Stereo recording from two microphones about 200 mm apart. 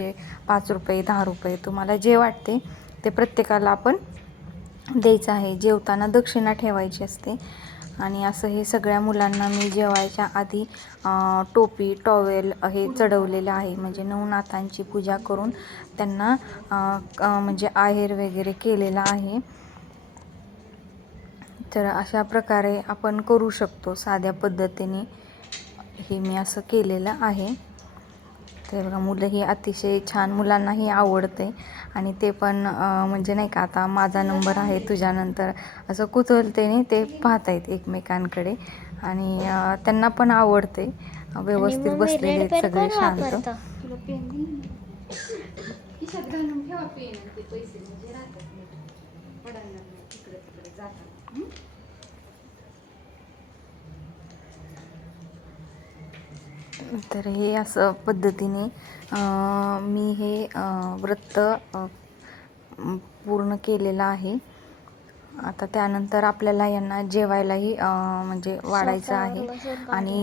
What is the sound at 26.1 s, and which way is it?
A woman's voice, 20° left (ahead or behind).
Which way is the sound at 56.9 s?
20° left (ahead or behind).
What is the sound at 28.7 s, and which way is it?
A woman's voice, 20° left (ahead or behind).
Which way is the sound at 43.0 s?
5° right (ahead or behind).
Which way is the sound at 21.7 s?
20° left (ahead or behind).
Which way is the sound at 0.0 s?
20° left (ahead or behind).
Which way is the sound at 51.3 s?
5° right (ahead or behind).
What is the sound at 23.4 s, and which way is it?
A woman's voice, 20° left (ahead or behind).